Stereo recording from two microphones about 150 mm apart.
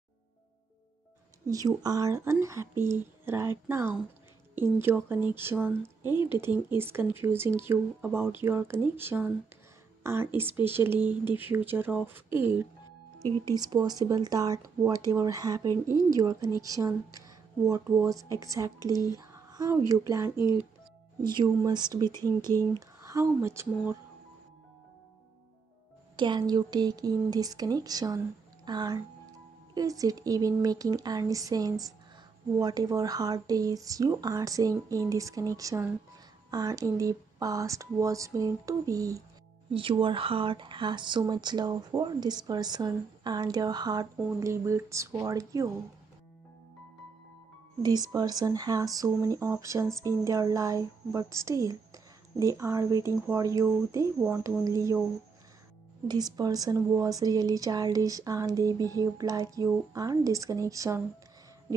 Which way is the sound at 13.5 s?
25° right (ahead or behind).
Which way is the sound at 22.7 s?
20° right (ahead or behind).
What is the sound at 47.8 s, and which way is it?
Speech, 25° right (ahead or behind).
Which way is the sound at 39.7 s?
35° right (ahead or behind).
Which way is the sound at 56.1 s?
25° right (ahead or behind).